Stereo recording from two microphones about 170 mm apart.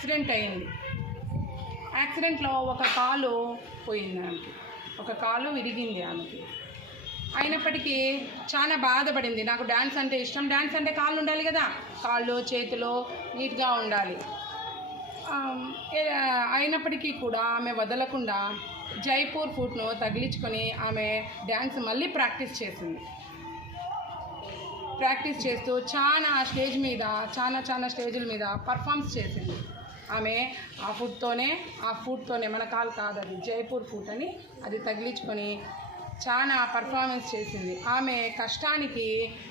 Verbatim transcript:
Accident అయింది. యాక్సిడెంట్లో ఒక కాలు పోయింది ఆమెకి, ఒక కాలు విరిగింది ఆమెకి. అయినప్పటికీ చాలా బాధపడింది. నాకు డ్యాన్స్ అంటే ఇష్టం, డ్యాన్స్ అంటే కాళ్ళు ఉండాలి కదా, కాళ్ళు చేతులు నీట్గా ఉండాలి. అయినప్పటికీ కూడా ఆమె వదలకుండా జైపూర్ ఫుట్ను తగిలించుకొని ఆమె డ్యాన్స్ మళ్ళీ ప్రాక్టీస్ చేసింది. ప్రాక్టీస్ చేస్తూ చాలా స్టేజ్ మీద చాలా చాలా స్టేజ్ల మీద పర్ఫార్మ్స్ చేసింది. ఆమె ఆ ఫుట్తోనే ఆ ఫుట్తోనే మన కాలు కాదు, అది జైపూర్ ఫుట్ అని అది తగిలించుకొని చాలా పర్ఫార్మెన్స్ చేసింది. ఆమె కష్టానికి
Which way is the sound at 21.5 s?
25° right (ahead or behind).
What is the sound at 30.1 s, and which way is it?
A woman's voice, 20° right (ahead or behind).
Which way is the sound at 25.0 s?
20° right (ahead or behind).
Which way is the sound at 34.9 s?
25° right (ahead or behind).